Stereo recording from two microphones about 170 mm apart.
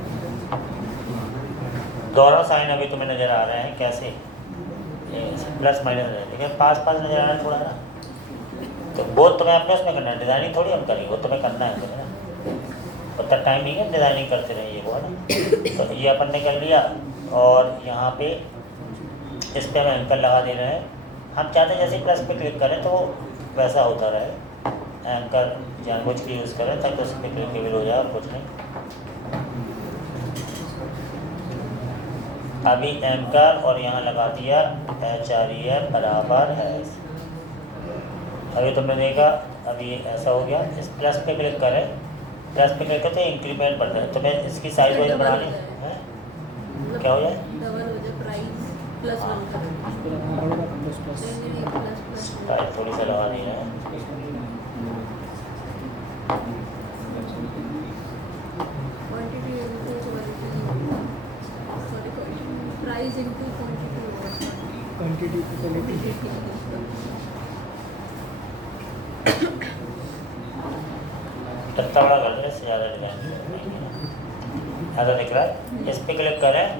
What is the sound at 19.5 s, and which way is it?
Speech, 40° left (ahead or behind).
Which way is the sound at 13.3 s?
40° left (ahead or behind).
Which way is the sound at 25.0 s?
40° left (ahead or behind).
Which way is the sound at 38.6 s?
40° left (ahead or behind).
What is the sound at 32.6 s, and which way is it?
Speech, 40° left (ahead or behind).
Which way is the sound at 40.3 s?
45° left (ahead or behind).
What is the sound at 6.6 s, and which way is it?
A man's voice, 40° left (ahead or behind).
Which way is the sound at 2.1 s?
35° left (ahead or behind).